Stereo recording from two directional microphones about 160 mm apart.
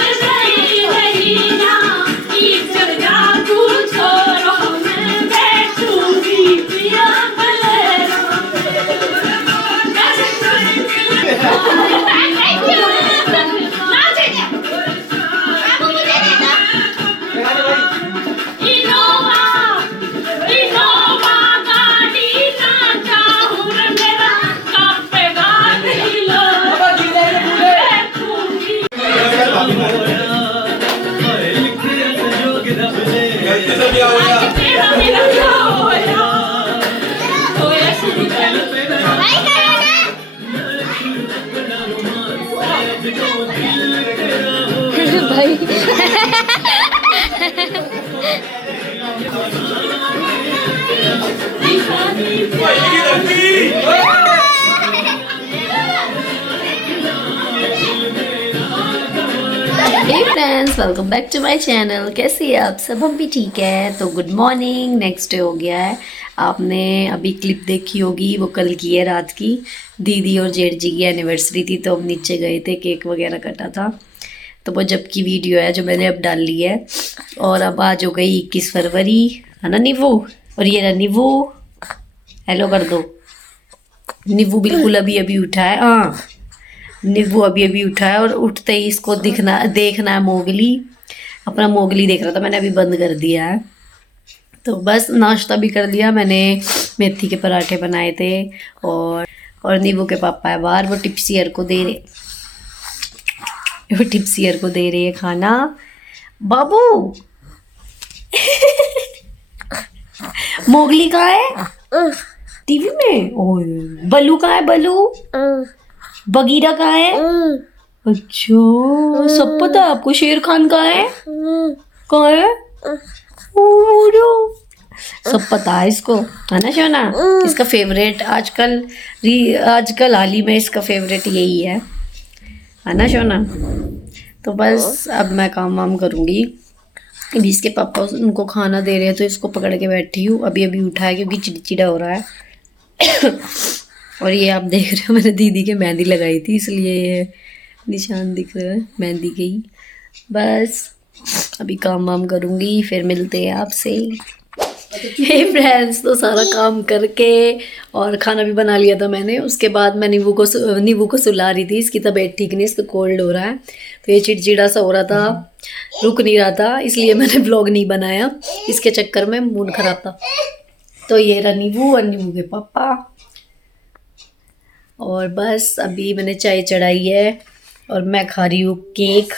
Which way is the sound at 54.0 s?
15° left (ahead or behind).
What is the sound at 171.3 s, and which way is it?
Speech, 15° left (ahead or behind).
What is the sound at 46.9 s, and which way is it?
Snicker, 15° left (ahead or behind).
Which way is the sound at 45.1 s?
25° right (ahead or behind).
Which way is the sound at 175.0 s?
5° left (ahead or behind).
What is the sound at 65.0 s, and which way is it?
Speech, centre (ahead or behind).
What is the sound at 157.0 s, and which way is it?
Speech, 5° left (ahead or behind).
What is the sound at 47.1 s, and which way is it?
Snicker, 5° right (ahead or behind).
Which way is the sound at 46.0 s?
10° right (ahead or behind).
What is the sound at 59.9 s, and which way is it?
Speech, centre (ahead or behind).